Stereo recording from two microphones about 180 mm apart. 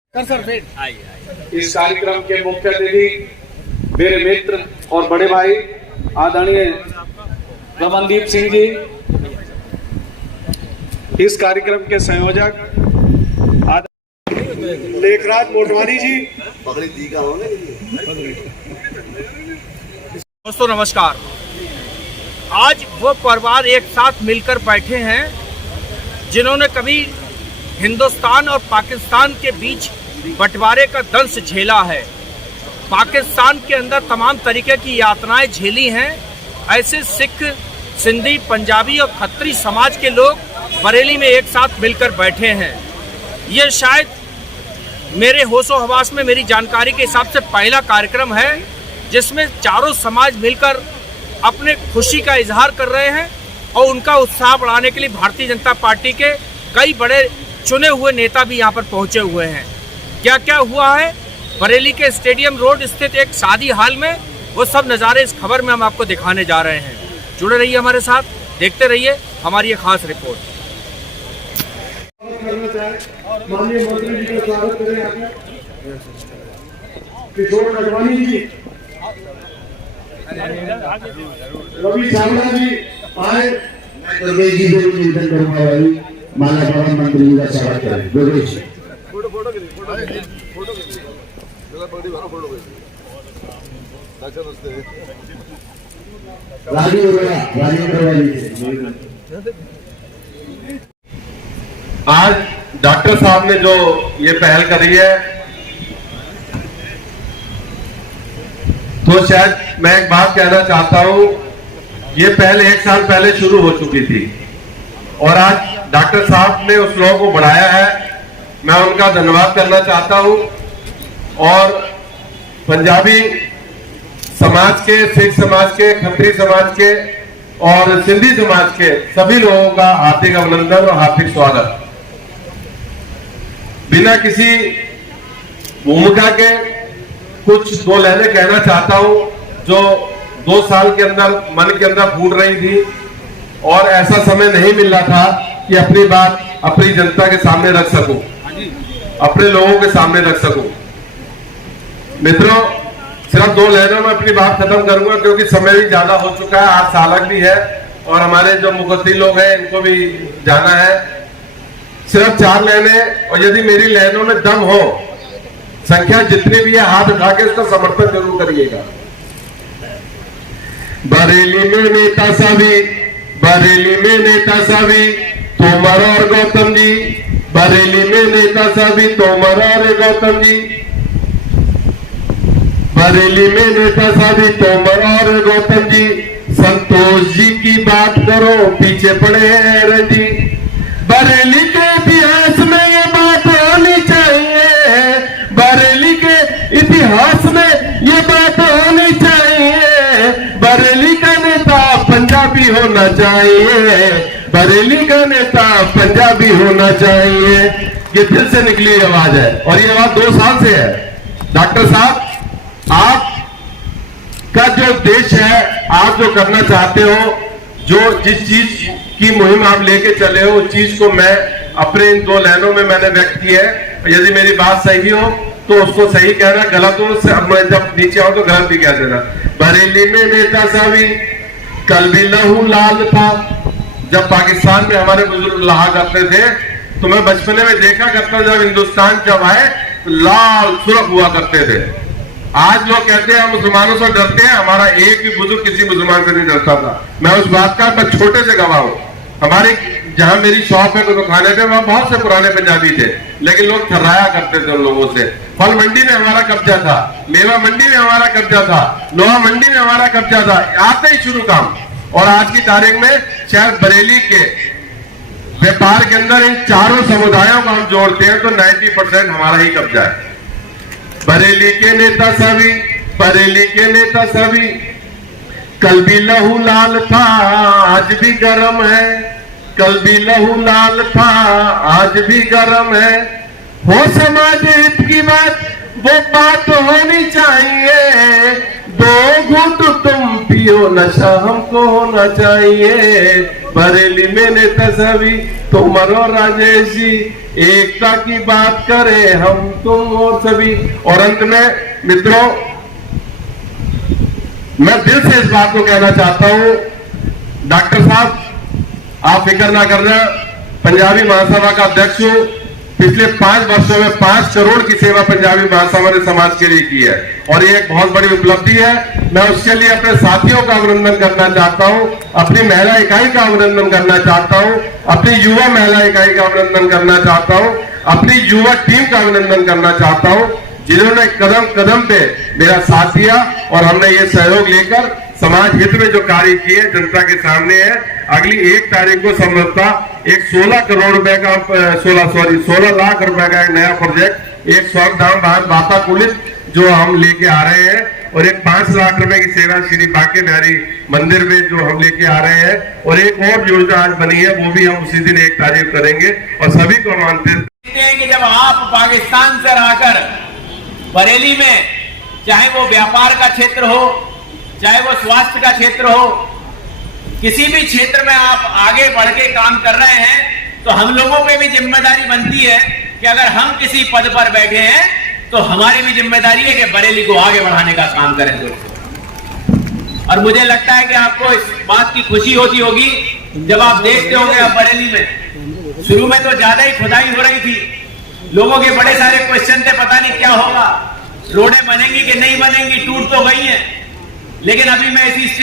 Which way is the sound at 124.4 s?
20° right (ahead or behind).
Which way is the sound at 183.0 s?
20° right (ahead or behind).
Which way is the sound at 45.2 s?
Centre (ahead or behind).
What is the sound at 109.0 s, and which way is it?
A man's voice, 15° right (ahead or behind).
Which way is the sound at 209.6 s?
20° right (ahead or behind).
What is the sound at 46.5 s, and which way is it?
Speech, centre (ahead or behind).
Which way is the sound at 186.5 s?
20° right (ahead or behind).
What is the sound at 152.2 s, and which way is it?
A man's voice, 20° right (ahead or behind).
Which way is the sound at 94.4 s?
15° right (ahead or behind).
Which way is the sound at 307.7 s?
20° right (ahead or behind).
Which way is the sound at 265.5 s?
20° right (ahead or behind).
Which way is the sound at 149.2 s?
20° right (ahead or behind).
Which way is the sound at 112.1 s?
15° right (ahead or behind).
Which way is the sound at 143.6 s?
20° right (ahead or behind).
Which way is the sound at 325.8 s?
20° right (ahead or behind).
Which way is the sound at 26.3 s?
5° left (ahead or behind).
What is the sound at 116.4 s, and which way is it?
A man's voice, 15° right (ahead or behind).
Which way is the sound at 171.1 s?
20° right (ahead or behind).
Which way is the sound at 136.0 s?
20° right (ahead or behind).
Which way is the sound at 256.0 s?
20° right (ahead or behind).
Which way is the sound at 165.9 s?
20° right (ahead or behind).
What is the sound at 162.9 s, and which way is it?
A man's voice, 20° right (ahead or behind).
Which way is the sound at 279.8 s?
20° right (ahead or behind).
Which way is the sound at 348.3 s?
15° right (ahead or behind).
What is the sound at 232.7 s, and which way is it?
A man's voice, 20° right (ahead or behind).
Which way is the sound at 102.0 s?
25° right (ahead or behind).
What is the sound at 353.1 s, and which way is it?
A man's voice, 15° right (ahead or behind).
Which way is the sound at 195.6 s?
20° right (ahead or behind).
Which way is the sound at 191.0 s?
20° right (ahead or behind).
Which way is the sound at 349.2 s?
15° right (ahead or behind).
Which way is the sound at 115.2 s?
15° right (ahead or behind).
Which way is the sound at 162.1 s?
20° right (ahead or behind).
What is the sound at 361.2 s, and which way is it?
A man's voice, 30° right (ahead or behind).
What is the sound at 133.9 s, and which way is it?
A man's voice, 20° right (ahead or behind).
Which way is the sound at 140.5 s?
20° right (ahead or behind).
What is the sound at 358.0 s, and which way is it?
A man's voice, 25° right (ahead or behind).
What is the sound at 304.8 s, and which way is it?
A man's voice, 20° right (ahead or behind).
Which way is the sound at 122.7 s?
20° right (ahead or behind).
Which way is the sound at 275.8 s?
20° right (ahead or behind).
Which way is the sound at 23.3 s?
5° left (ahead or behind).